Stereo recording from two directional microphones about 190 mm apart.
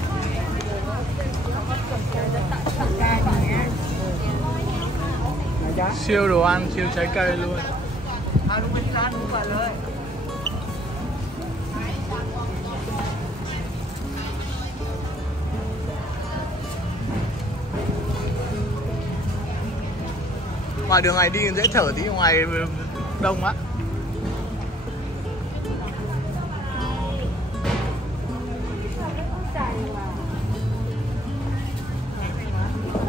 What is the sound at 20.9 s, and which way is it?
Speech, 15° left (ahead or behind).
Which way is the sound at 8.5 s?
25° left (ahead or behind).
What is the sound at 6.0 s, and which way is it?
Speech, centre (ahead or behind).